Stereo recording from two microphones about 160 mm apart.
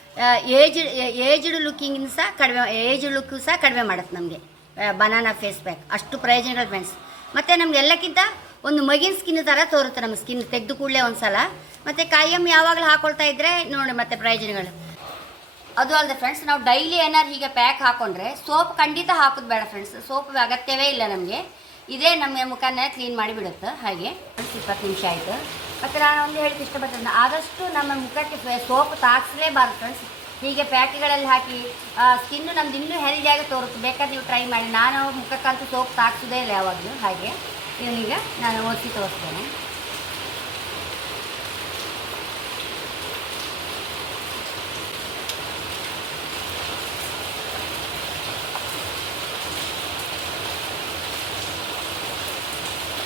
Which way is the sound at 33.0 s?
15° left (ahead or behind).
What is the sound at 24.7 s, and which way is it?
Speech, 15° left (ahead or behind).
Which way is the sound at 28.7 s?
10° left (ahead or behind).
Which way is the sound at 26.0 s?
15° left (ahead or behind).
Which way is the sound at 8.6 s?
5° left (ahead or behind).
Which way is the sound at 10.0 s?
10° left (ahead or behind).